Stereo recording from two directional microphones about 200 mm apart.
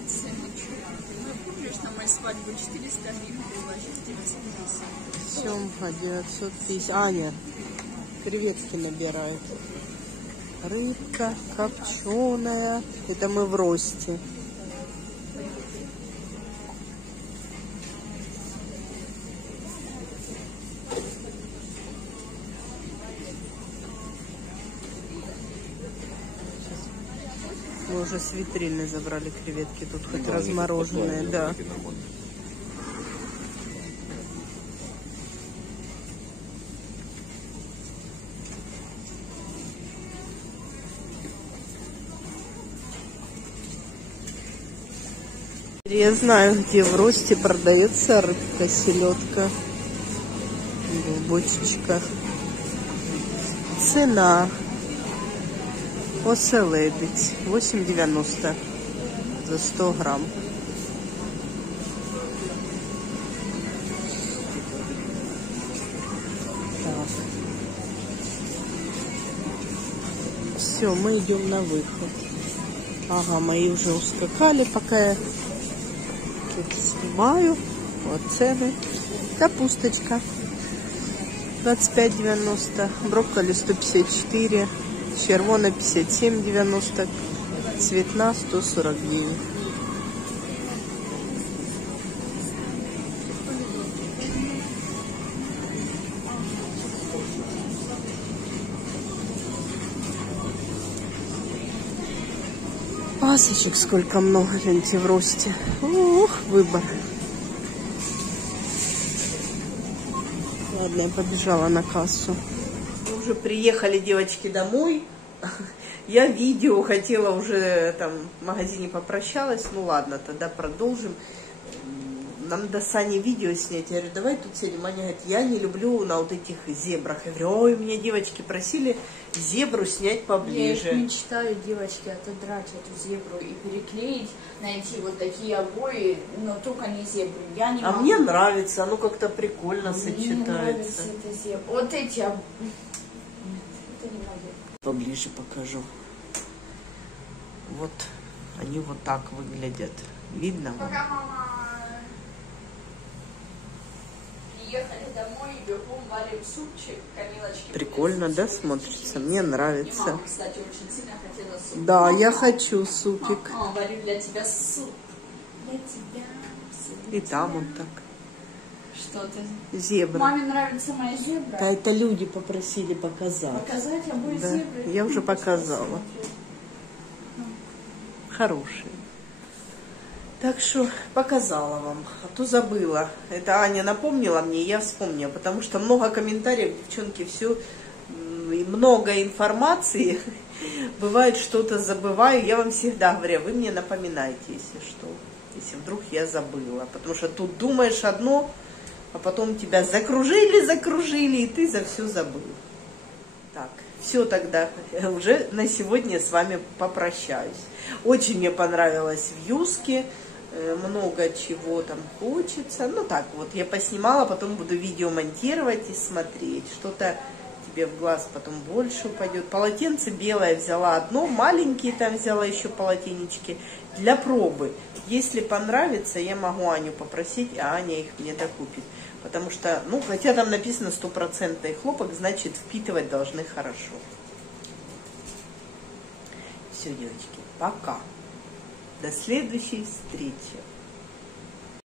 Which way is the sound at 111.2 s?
20° right (ahead or behind).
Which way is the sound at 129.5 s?
10° left (ahead or behind).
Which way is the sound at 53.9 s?
20° right (ahead or behind).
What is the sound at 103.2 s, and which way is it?
Speech, 25° right (ahead or behind).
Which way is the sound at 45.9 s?
10° right (ahead or behind).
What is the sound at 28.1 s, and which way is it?
Speech, 10° right (ahead or behind).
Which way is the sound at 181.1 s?
15° right (ahead or behind).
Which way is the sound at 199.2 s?
10° right (ahead or behind).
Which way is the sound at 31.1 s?
10° right (ahead or behind).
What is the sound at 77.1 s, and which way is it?
Speech, 15° right (ahead or behind).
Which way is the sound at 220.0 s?
10° right (ahead or behind).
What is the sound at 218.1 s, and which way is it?
Speech, 10° right (ahead or behind).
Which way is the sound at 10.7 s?
20° right (ahead or behind).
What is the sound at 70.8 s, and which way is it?
Speech, 25° right (ahead or behind).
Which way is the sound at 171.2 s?
20° right (ahead or behind).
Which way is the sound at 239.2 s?
10° right (ahead or behind).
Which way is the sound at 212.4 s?
15° right (ahead or behind).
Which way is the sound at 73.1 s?
30° right (ahead or behind).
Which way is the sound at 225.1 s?
10° right (ahead or behind).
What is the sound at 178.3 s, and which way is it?
A man's voice, 10° right (ahead or behind).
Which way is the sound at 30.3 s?
15° right (ahead or behind).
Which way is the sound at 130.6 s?
20° right (ahead or behind).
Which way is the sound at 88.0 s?
15° right (ahead or behind).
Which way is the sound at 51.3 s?
20° right (ahead or behind).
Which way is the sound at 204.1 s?
10° right (ahead or behind).